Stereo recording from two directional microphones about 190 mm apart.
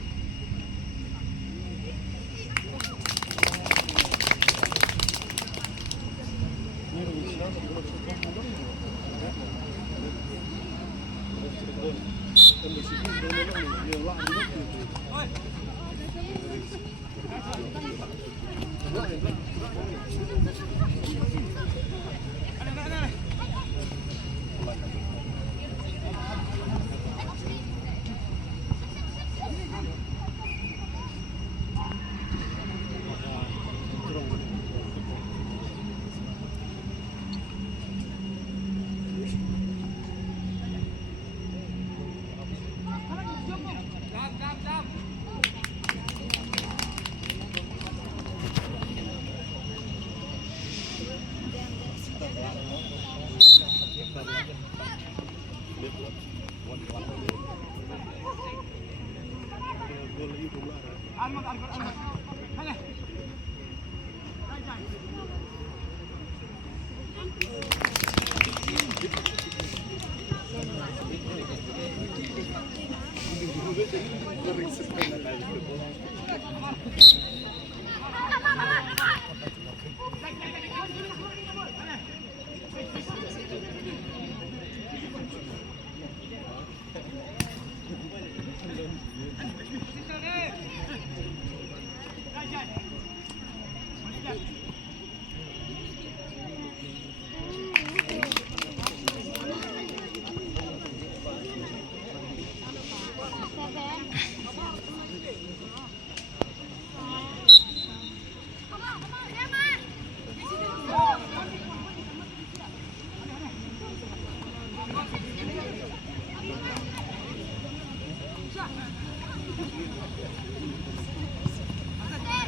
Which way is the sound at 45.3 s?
5° left (ahead or behind).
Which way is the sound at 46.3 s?
30° left (ahead or behind).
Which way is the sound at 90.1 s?
50° right (ahead or behind).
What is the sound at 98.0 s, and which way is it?
Run, 15° left (ahead or behind).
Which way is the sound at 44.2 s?
55° right (ahead or behind).